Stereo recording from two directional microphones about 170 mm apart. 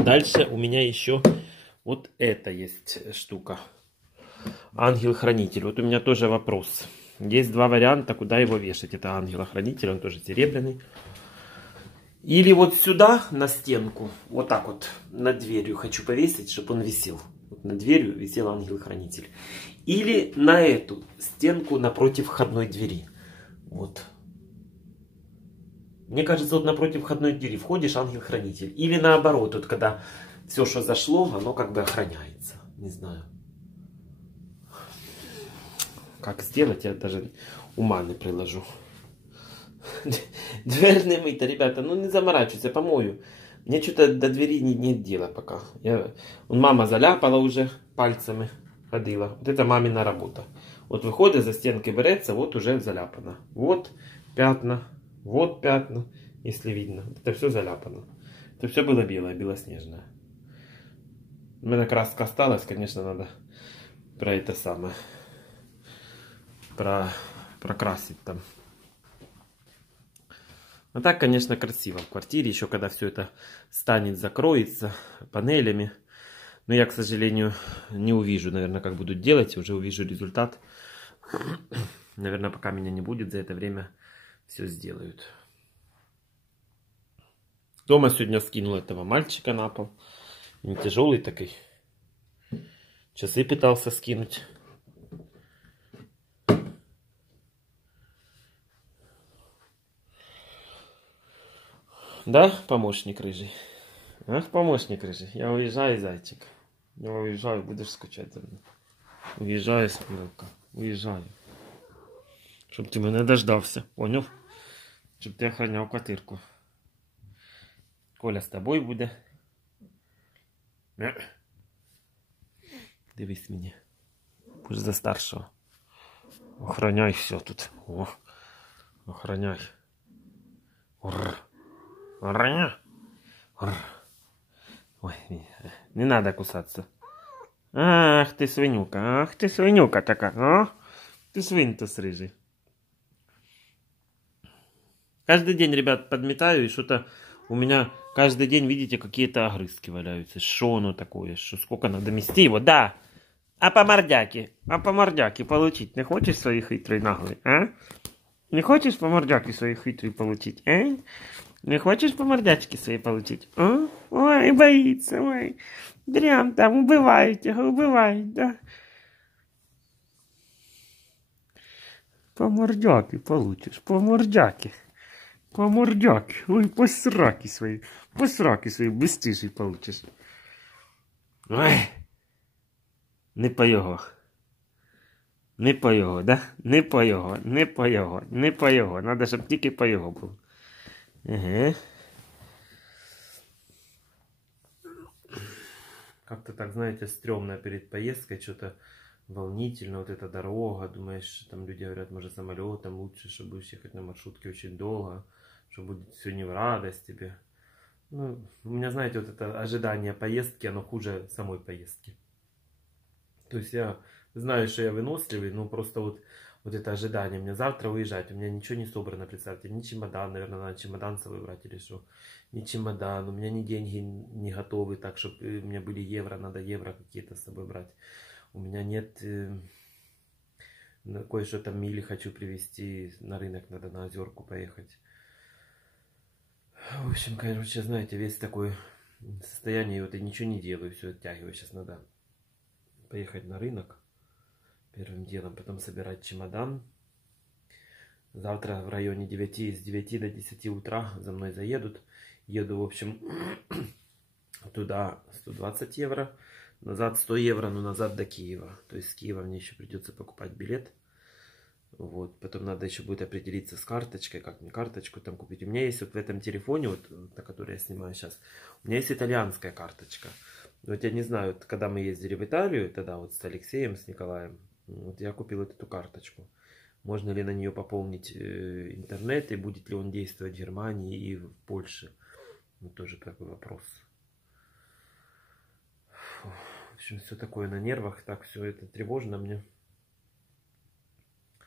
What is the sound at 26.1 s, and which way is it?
Speech, 20° left (ahead or behind).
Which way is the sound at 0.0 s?
45° right (ahead or behind).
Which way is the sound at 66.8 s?
20° left (ahead or behind).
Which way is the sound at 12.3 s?
20° left (ahead or behind).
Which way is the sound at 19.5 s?
5° left (ahead or behind).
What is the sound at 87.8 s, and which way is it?
Speech, 35° right (ahead or behind).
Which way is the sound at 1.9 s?
25° right (ahead or behind).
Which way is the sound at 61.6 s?
25° left (ahead or behind).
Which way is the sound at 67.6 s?
20° left (ahead or behind).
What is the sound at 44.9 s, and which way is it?
Speech, 20° left (ahead or behind).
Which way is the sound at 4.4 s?
5° left (ahead or behind).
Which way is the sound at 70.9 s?
20° left (ahead or behind).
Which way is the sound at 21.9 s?
30° left (ahead or behind).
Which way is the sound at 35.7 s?
25° left (ahead or behind).